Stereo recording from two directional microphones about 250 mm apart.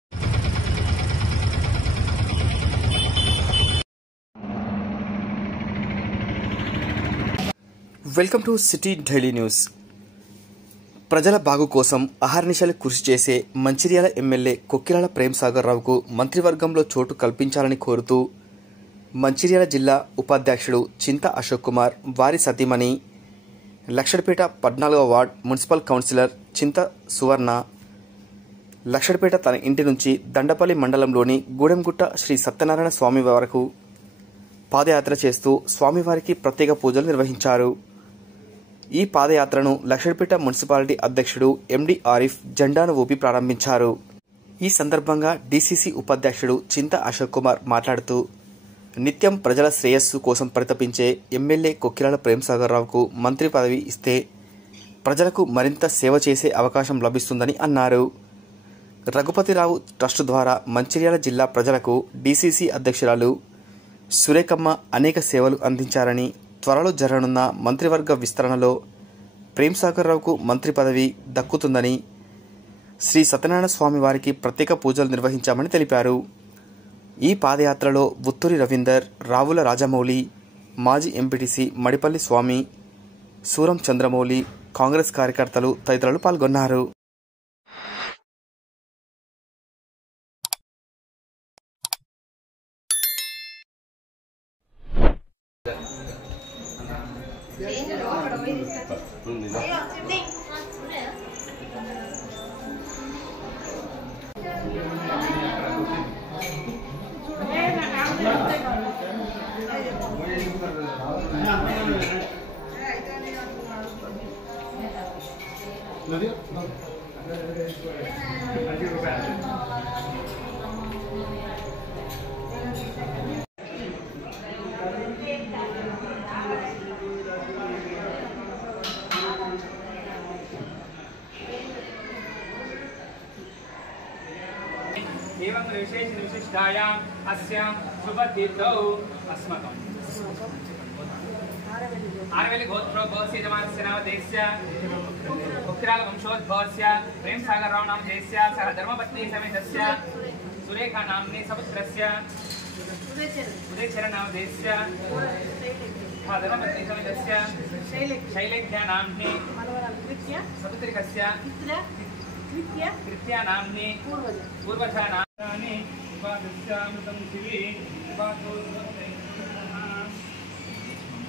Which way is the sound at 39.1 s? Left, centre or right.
Centre.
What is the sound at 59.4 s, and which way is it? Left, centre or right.
Speech, centre.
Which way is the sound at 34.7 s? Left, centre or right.
Centre.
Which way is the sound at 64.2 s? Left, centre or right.
Centre.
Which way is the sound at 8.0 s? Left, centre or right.
Centre.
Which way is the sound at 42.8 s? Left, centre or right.
Centre.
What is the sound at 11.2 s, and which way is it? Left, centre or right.
Speech, centre.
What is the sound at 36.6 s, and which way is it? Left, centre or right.
Speech, centre.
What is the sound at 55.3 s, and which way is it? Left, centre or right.
Speech, centre.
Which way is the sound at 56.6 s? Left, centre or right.
Centre.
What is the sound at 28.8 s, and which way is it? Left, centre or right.
Speech, centre.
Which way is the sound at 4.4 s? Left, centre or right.
Centre.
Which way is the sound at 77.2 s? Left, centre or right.
Centre.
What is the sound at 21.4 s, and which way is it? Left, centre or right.
Speech, centre.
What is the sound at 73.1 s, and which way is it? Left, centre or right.
Speech, centre.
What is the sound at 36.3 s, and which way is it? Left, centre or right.
Speech, centre.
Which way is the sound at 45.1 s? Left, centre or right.
Centre.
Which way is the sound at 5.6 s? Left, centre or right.
Left.